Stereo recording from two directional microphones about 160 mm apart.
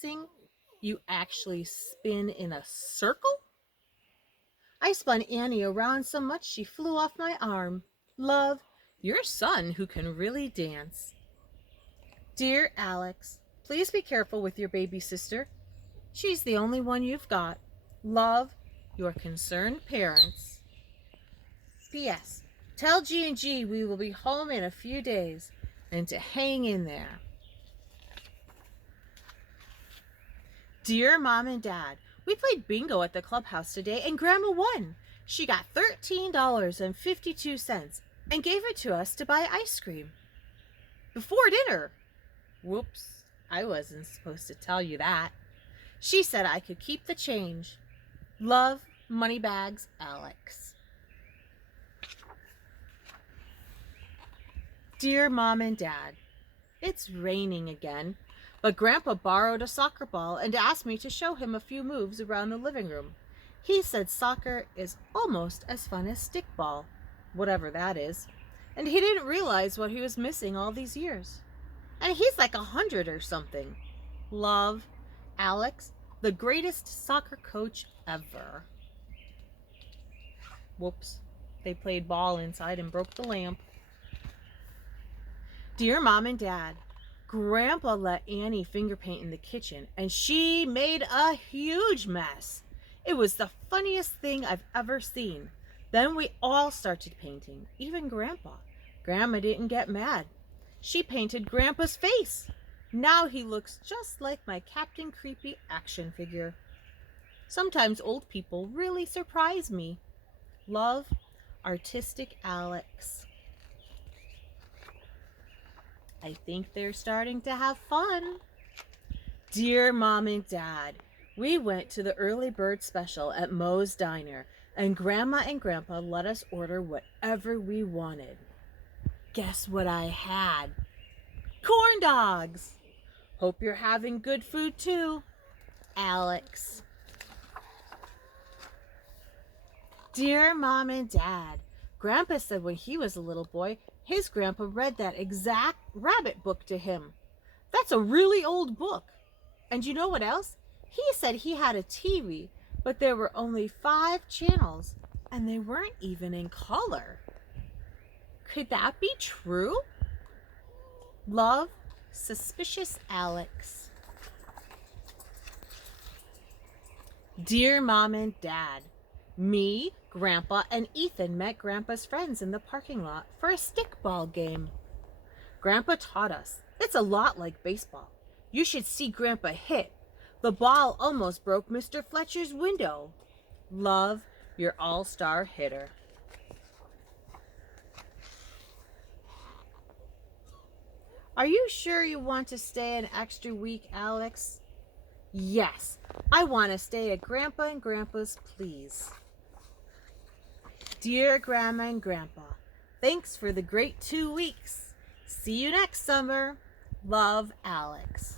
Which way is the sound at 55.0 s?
20° left (ahead or behind).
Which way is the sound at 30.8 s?
20° left (ahead or behind).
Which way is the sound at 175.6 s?
20° left (ahead or behind).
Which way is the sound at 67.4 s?
15° left (ahead or behind).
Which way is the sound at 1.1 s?
30° left (ahead or behind).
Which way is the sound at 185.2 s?
20° left (ahead or behind).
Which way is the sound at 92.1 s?
20° left (ahead or behind).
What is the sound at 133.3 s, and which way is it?
Speech, 15° left (ahead or behind).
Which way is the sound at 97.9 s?
20° left (ahead or behind).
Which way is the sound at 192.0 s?
20° left (ahead or behind).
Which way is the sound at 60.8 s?
15° left (ahead or behind).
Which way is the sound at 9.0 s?
30° left (ahead or behind).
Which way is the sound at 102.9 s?
20° left (ahead or behind).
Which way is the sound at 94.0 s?
20° left (ahead or behind).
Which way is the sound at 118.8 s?
35° left (ahead or behind).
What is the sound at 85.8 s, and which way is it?
Speech, 25° left (ahead or behind).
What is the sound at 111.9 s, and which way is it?
A woman's voice, 35° left (ahead or behind).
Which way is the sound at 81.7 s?
20° left (ahead or behind).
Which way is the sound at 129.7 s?
20° left (ahead or behind).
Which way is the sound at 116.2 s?
50° left (ahead or behind).